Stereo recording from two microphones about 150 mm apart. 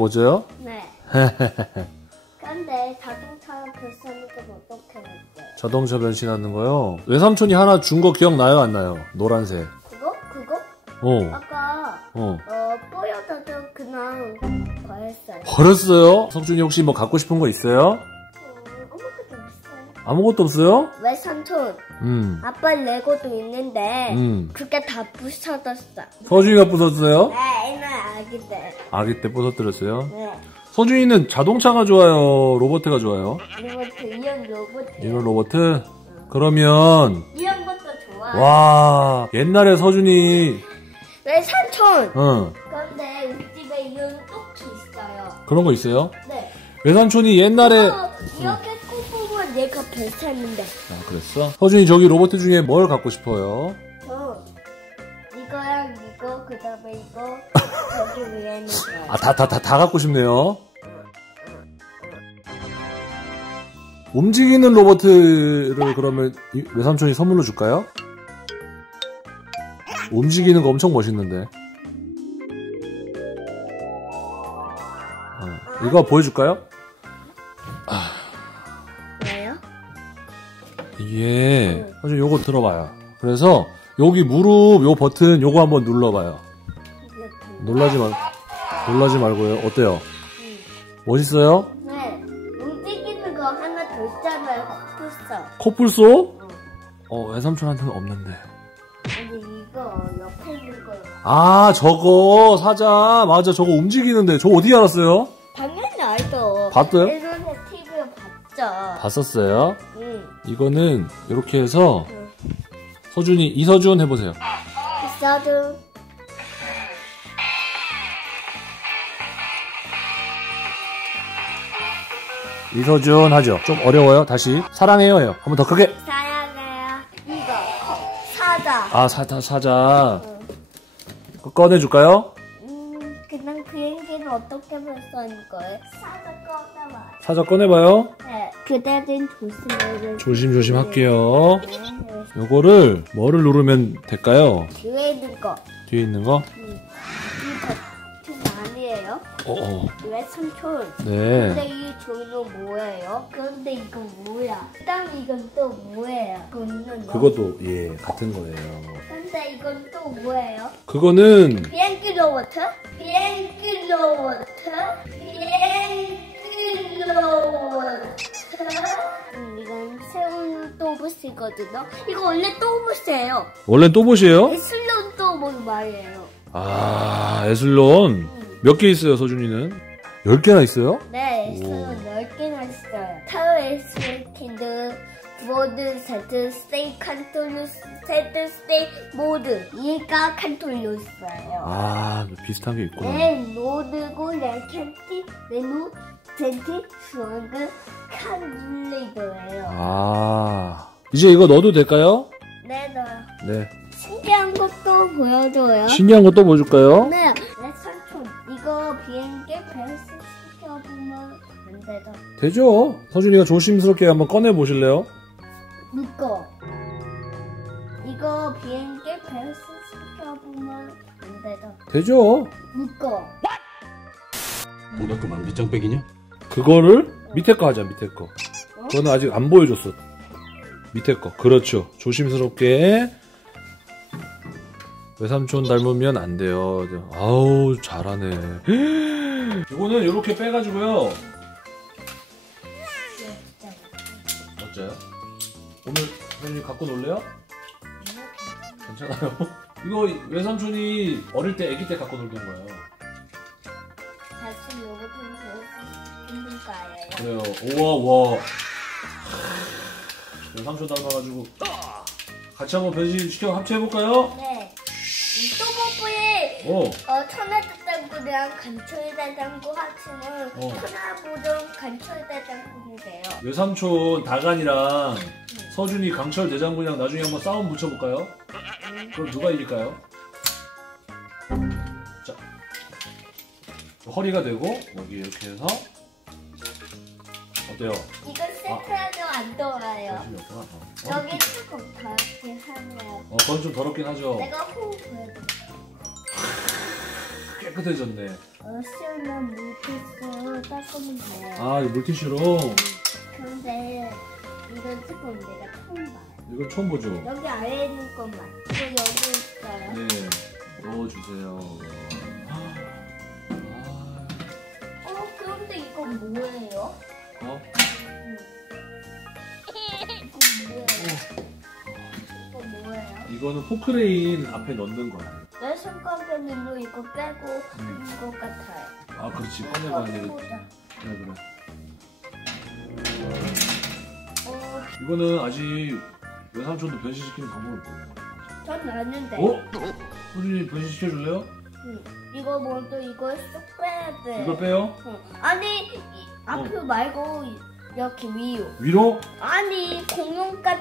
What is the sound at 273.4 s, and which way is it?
Speech, 10° left (ahead or behind).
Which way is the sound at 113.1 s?
40° left (ahead or behind).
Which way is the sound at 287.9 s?
5° right (ahead or behind).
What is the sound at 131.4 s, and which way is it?
Speech, 20° left (ahead or behind).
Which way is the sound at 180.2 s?
20° left (ahead or behind).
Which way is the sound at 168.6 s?
Centre (ahead or behind).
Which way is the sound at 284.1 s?
15° left (ahead or behind).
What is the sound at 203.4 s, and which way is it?
A child's voice, 15° left (ahead or behind).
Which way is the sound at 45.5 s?
40° left (ahead or behind).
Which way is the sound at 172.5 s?
25° left (ahead or behind).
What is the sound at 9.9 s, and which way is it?
Music, centre (ahead or behind).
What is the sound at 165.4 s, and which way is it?
Sheep, 10° left (ahead or behind).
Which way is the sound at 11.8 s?
Centre (ahead or behind).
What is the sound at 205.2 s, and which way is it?
Speech, 60° left (ahead or behind).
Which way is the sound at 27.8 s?
20° right (ahead or behind).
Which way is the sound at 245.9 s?
5° right (ahead or behind).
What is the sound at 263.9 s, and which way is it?
Speech, centre (ahead or behind).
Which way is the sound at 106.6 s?
25° left (ahead or behind).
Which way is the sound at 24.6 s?
5° left (ahead or behind).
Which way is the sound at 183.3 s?
10° left (ahead or behind).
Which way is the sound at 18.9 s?
Centre (ahead or behind).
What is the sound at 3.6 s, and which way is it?
Music, centre (ahead or behind).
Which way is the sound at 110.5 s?
35° left (ahead or behind).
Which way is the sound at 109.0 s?
30° left (ahead or behind).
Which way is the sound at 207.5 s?
Centre (ahead or behind).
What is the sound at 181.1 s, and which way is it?
A child's voice, centre (ahead or behind).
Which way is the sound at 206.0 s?
Centre (ahead or behind).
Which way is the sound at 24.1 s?
35° left (ahead or behind).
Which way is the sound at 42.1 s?
25° left (ahead or behind).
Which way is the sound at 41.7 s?
45° left (ahead or behind).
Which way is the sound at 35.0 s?
15° left (ahead or behind).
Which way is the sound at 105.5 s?
35° left (ahead or behind).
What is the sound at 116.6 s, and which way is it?
Music, 20° left (ahead or behind).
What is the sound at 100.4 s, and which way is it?
Speech, centre (ahead or behind).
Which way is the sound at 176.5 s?
Centre (ahead or behind).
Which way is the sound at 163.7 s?
20° left (ahead or behind).